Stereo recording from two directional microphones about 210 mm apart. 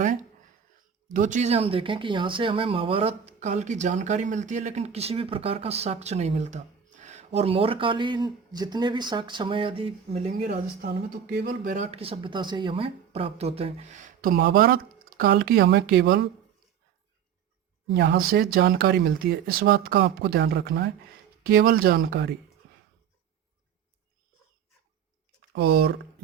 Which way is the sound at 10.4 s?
45° right (ahead or behind).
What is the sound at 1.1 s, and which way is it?
Speech, 40° right (ahead or behind).